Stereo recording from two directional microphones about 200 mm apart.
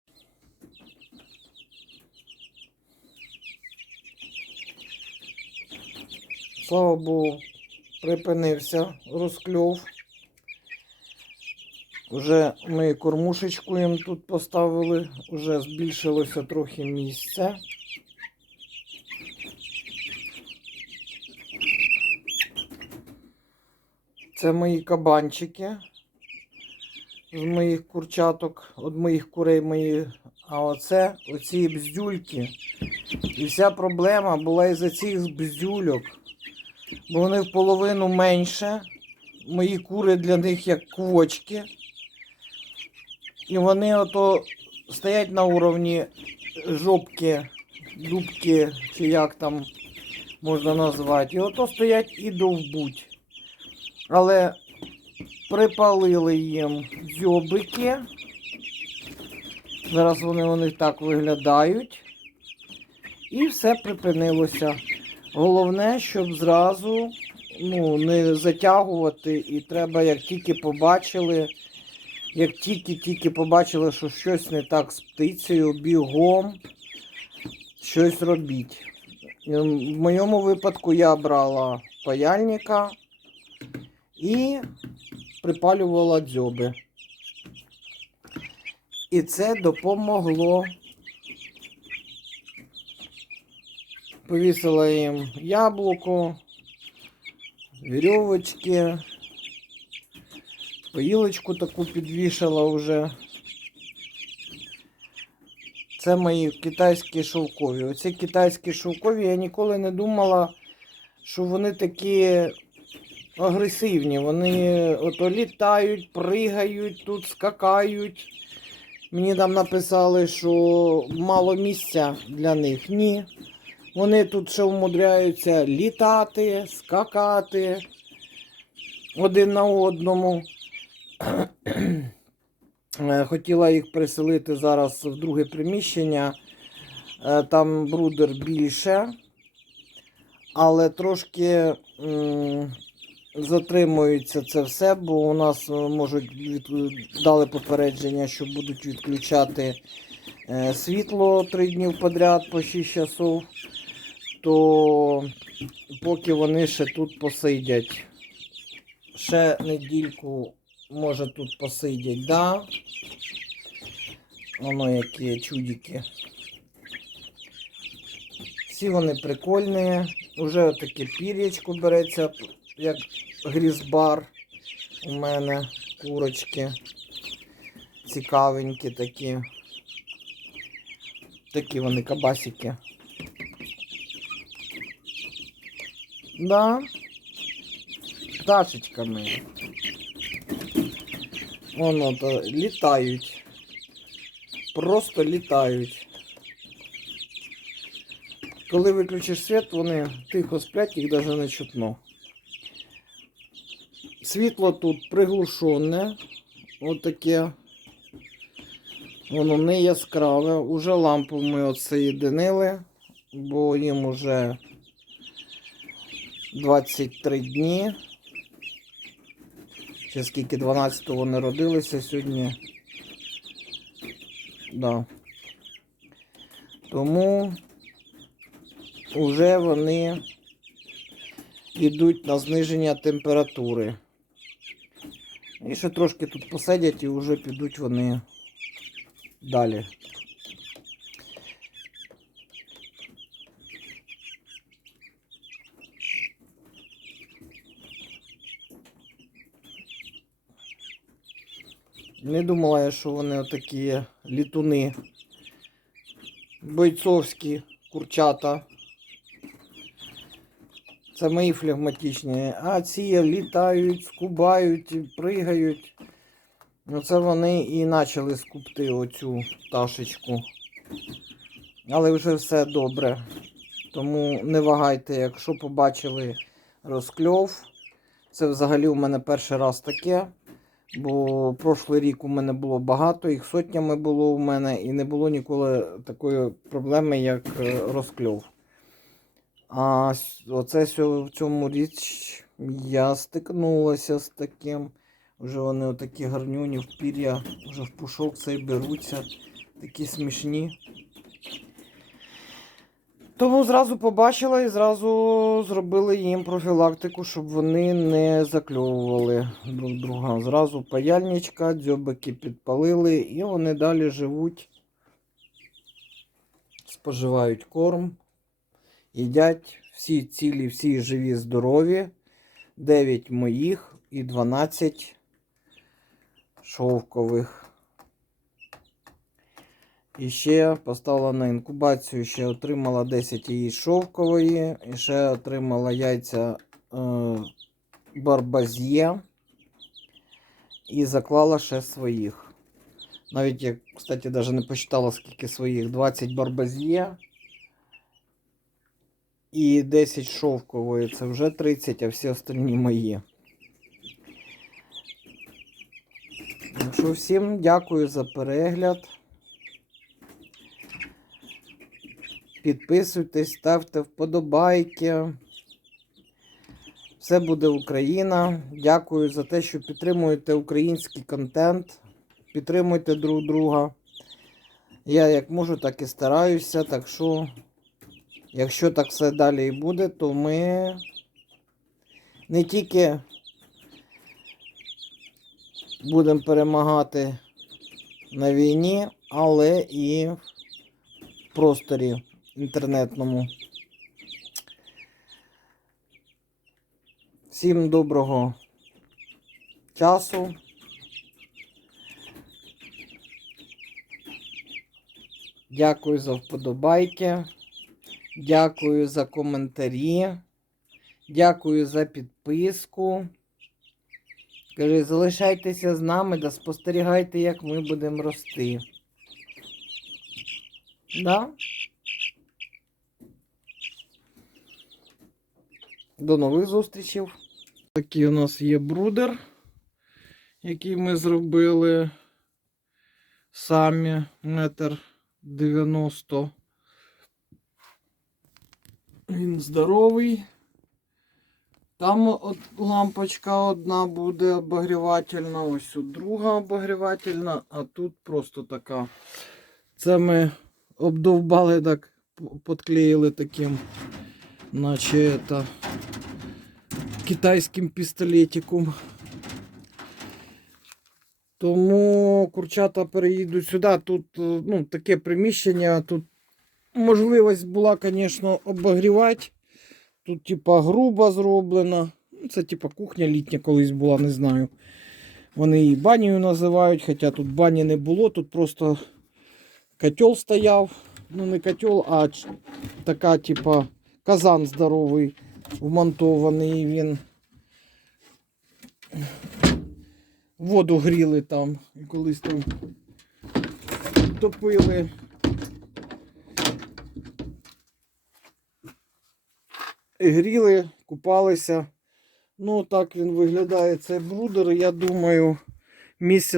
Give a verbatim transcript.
Слава Богу, припинився розкльов. Вже ми кормушечку їм тут поставили, вже збільшилося трохи місця. Це мої кабанчики з моїх курчаток, від моїх курей мої. А оце оці бздюльки. І вся проблема була із-за цих бздюльок. Бо вони в половину менше. Мої кури для них як квочки. І вони ото стоять на уровні жопки, дубки, чи як там можна назвати. І ото стоять і довбуть. Але припалили їм дзьобики. Зараз вони у них так виглядають. І все припинилося. Головне, щоб зразу ну, не затягувати. І треба, як тільки побачили, як тільки-тільки побачили, що щось не так з птицею, бігом щось робіть. В моєму випадку я брала паяльника і припалювала дзьоби. І це допомогло. Повісила їм яблуко, вірьовочки, поїлочку таку підвішала вже. Це мої китайські шовкові. Оці китайські шовкові, я ніколи не думала, що вони такі агресивні. Вони ото літають, пригають, тут скакають. Мені там написали, що мало місця для них. Ні. Вони тут ще вмудряються літати, скакати один на одному. Хотіла їх приселити зараз в друге приміщення. Там брудер більше, але трошки м затримується це все, бо у нас можуть від... дали попередження, що будуть відключати е світло три дні підряд по шість часов, то поки вони ще тут посидять. Ще недільку може тут посидять, да? Воно які чудики. Всі вони прикольні. Уже таке пір'ячко береться, як грізбар у мене, курочки. Цікавенькі такі. Такі вони кабасики. Да. Пташечками. Воно то літають. Просто літають. Коли виключиш світ, вони тихо сплять, їх навіть не чутно. Світло тут приглушене. Отаке. Воно не яскраве. Уже лампу ми отсоєдинили, бо їм уже двадцять три дні. Ще скільки дванадцятого вони родилися сьогодні. Да. Тому вже вони йдуть на зниження температури. І ще трошки тут посидять і вже підуть вони далі. Не думала я, що вони отакі літуни, бойцовські курчата. Це мої флегматичні. А ці літають, скубають, пригають. Оце вони і почали скупти оцю пташечку. Але вже все добре. Тому не вагайте, якщо побачили розкльов. Це взагалі у мене перший раз таке. Бо прошлий рік у мене було багато, їх сотнями було у мене. І не було ніколи такої проблеми, як розкльов. А оце в цьому річ я стикнулася з таким. Вже вони отакі гарнюні в пір'я, вже в пушок цей беруться. Такі смішні. Тому зразу побачила і зразу зробили їм профілактику, щоб вони не закльовували друг друга. Зразу паяльничка, дзьобики підпалили і вони далі живуть, споживають корм, їдять. Всі цілі, всі живі, здорові. дев'ять моїх і дванадцять шовкових. І ще поставила на інкубацію, ще отримала десять яєць шовкової. І ще отримала яйця е, барбазьє. І заклала ще своїх. Навіть я, кстати, навіть не посчитала, скільки своїх. двадцять барбазьє. І десять шовкової. Це вже тридцять, а всі остальні мої. Так що всім дякую за перегляд. Підписуйтесь, ставте вподобайки. Все буде Україна. Дякую за те, що підтримуєте український контент. Підтримуйте друг друга. Я як можу, так і стараюся. Так що, якщо так все далі і буде, то ми не тільки будемо перемагати на війні, але і в просторі інтернетному. Всім доброго часу. Дякую за вподобайки. Дякую за коментарі. Дякую за підписку. Кажи, залишайтеся з нами та спостерігайте, як ми будемо рости. Да? До нових зустрічей. Такий у нас є брудер, який ми зробили самі, метр дев'яносто. Він здоровий. Там от лампочка одна буде обогрівательна, ось тут друга обогрівательна, а тут просто така. Це ми обдовбали так, підклеїли таким, наче це, китайським пістолетиком. Тому курчата переїдуть сюди. Тут ну, таке приміщення, тут можливість була, звісно, обогрівати. Тут типа грубо зроблено. Це типа кухня літня колись була, не знаю. Вони її банею називають, хоча тут бані не було, тут просто котел стояв. Ну не котел, а така типа казан здоровий, вмонтований він. Воду гріли там і колись там топили. І гріли, купалися. Ну так він виглядає, цей брудер. Я думаю, місяць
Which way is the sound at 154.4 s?
5° left (ahead or behind).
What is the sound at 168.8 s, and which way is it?
Speech, 15° left (ahead or behind).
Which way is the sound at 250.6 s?
Centre (ahead or behind).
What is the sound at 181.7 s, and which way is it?
Speech, 5° left (ahead or behind).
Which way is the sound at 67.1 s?
15° left (ahead or behind).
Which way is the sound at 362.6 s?
15° left (ahead or behind).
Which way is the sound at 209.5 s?
20° left (ahead or behind).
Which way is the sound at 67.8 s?
5° left (ahead or behind).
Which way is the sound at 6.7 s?
15° left (ahead or behind).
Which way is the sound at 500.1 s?
15° right (ahead or behind).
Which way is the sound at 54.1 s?
10° left (ahead or behind).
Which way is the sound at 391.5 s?
20° left (ahead or behind).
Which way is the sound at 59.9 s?
10° left (ahead or behind).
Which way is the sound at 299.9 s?
15° left (ahead or behind).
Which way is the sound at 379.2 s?
15° left (ahead or behind).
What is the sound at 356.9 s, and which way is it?
Speech, 15° left (ahead or behind).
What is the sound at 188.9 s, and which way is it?
Speech, 20° left (ahead or behind).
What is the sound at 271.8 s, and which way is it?
Speech, 10° left (ahead or behind).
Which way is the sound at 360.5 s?
20° left (ahead or behind).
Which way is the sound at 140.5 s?
15° left (ahead or behind).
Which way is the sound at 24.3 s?
10° left (ahead or behind).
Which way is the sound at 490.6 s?
40° right (ahead or behind).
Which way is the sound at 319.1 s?
15° left (ahead or behind).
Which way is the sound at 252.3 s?
10° left (ahead or behind).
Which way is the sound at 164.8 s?
10° left (ahead or behind).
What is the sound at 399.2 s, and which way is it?
Chicken, 30° left (ahead or behind).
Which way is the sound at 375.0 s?
15° left (ahead or behind).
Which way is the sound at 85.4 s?
25° left (ahead or behind).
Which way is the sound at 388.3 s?
20° left (ahead or behind).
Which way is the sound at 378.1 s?
15° left (ahead or behind).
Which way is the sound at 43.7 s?
5° left (ahead or behind).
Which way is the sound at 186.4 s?
15° left (ahead or behind).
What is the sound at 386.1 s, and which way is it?
Speech, 20° left (ahead or behind).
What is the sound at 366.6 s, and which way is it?
Chicken, 25° left (ahead or behind).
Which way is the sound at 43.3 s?
Centre (ahead or behind).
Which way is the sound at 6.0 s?
25° left (ahead or behind).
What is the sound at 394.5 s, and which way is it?
Chicken, 10° left (ahead or behind).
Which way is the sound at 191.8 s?
15° left (ahead or behind).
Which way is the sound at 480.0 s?
40° right (ahead or behind).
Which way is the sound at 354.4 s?
5° left (ahead or behind).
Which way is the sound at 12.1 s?
5° left (ahead or behind).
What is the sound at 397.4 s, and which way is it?
Speech, 15° left (ahead or behind).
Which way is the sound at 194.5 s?
10° left (ahead or behind).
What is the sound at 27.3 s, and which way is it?
Speech, 5° left (ahead or behind).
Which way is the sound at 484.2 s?
30° right (ahead or behind).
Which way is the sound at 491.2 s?
55° right (ahead or behind).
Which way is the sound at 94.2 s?
10° left (ahead or behind).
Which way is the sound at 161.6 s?
30° left (ahead or behind).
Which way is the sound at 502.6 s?
25° right (ahead or behind).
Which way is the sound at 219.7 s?
15° left (ahead or behind).